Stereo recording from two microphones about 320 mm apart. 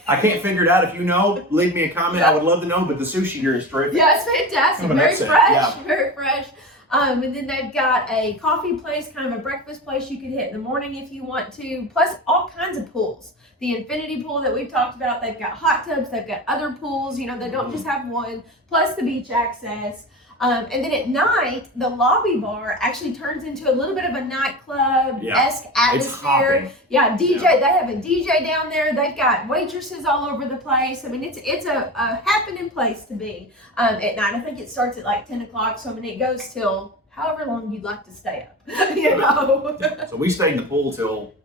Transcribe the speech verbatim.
I can't figure it out. If you know, leave me a comment. Yeah. I would love to know, but the sushi here is terrific. Yeah, it's fantastic. Oh, very fresh, yeah. very fresh. Um, and then they've got a coffee place, kind of a breakfast place you could hit in the morning if you want to, plus all kinds of pools. The infinity pool that we've talked about, they've got hot tubs, they've got other pools, you know, they don't just have one, plus the beach access. Um, and then at night, the lobby bar actually turns into a little bit of a nightclub-esque yeah, atmosphere. Yeah, D J. Yeah. They have a D J down there. They've got waitresses all over the place. I mean, it's it's a, a happening place to be um, at night. I think it starts at like ten o'clock, so I mean, it goes till however long you'd like to stay up. You know. So we stayed in the pool till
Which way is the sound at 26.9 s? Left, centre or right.
Centre.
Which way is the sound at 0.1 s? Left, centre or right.
Centre.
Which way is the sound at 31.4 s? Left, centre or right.
Centre.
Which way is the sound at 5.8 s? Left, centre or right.
Centre.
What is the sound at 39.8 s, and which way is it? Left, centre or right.
A man's voice, centre.